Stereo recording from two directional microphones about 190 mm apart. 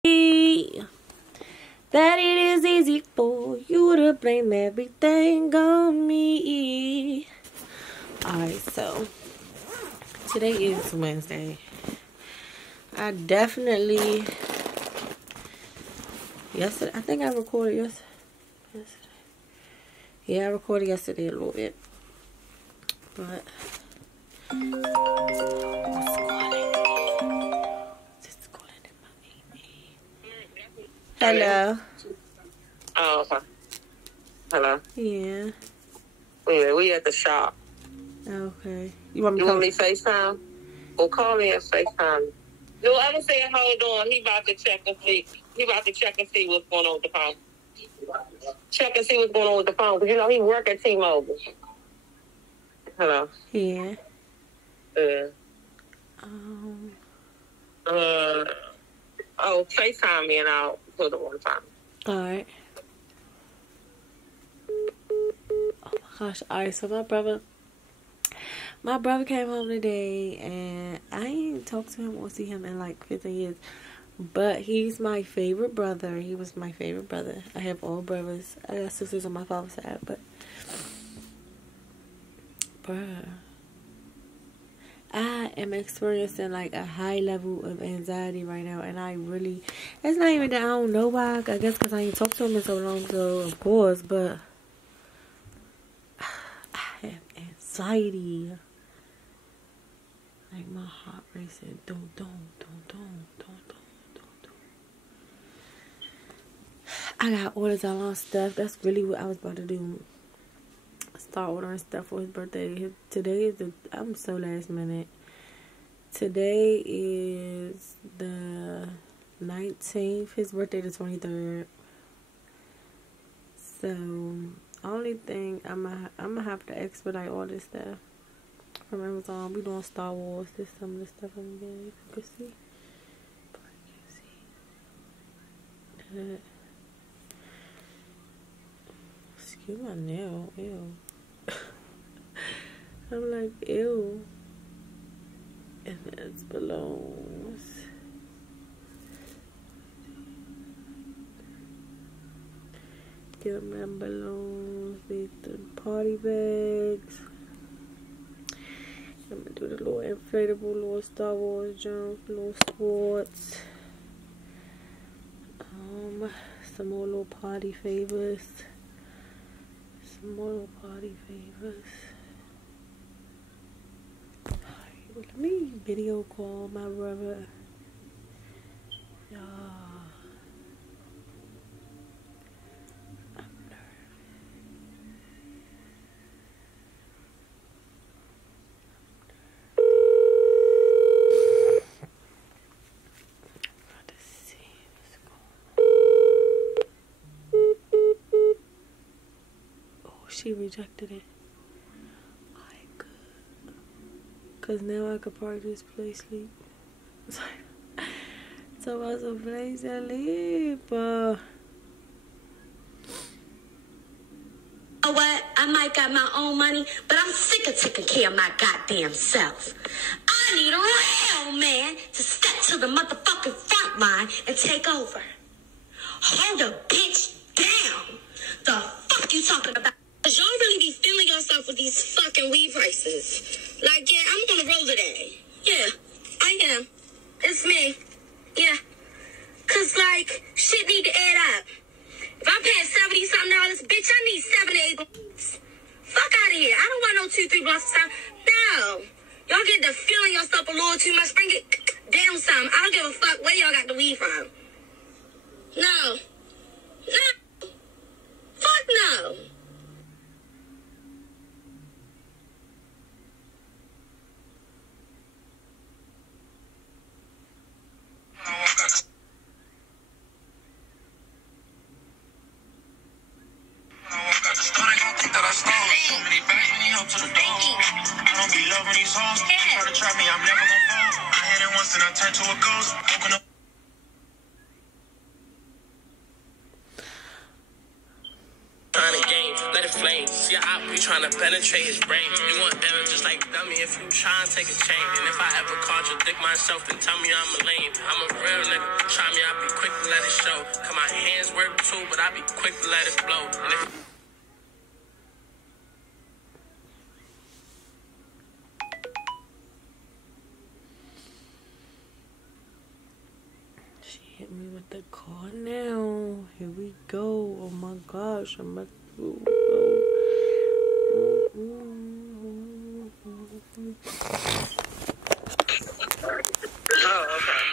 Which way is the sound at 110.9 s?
Centre (ahead or behind).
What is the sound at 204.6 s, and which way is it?
Speech, centre (ahead or behind).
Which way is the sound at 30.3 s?
25° right (ahead or behind).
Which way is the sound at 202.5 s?
Centre (ahead or behind).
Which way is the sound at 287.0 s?
Centre (ahead or behind).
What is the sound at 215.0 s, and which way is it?
A woman's voice, 15° right (ahead or behind).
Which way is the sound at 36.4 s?
20° right (ahead or behind).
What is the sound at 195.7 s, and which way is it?
Telephone, 20° right (ahead or behind).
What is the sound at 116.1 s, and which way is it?
Speech, centre (ahead or behind).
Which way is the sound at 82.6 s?
Centre (ahead or behind).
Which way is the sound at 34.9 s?
Centre (ahead or behind).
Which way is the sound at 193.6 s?
Centre (ahead or behind).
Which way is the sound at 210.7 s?
Centre (ahead or behind).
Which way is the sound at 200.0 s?
Centre (ahead or behind).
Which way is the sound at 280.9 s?
Centre (ahead or behind).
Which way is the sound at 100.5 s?
Centre (ahead or behind).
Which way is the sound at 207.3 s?
Centre (ahead or behind).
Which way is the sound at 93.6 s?
Centre (ahead or behind).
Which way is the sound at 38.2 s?
Centre (ahead or behind).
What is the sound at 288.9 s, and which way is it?
Speech, 10° right (ahead or behind).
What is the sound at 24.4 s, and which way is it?
Music, 25° right (ahead or behind).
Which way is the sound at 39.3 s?
20° right (ahead or behind).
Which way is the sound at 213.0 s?
Centre (ahead or behind).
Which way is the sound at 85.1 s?
Centre (ahead or behind).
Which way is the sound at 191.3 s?
Centre (ahead or behind).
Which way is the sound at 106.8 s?
Centre (ahead or behind).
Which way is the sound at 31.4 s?
Centre (ahead or behind).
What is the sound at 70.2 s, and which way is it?
Speech, centre (ahead or behind).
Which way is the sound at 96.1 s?
Centre (ahead or behind).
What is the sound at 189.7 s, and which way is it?
Dial tone, 10° right (ahead or behind).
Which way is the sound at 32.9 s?
20° right (ahead or behind).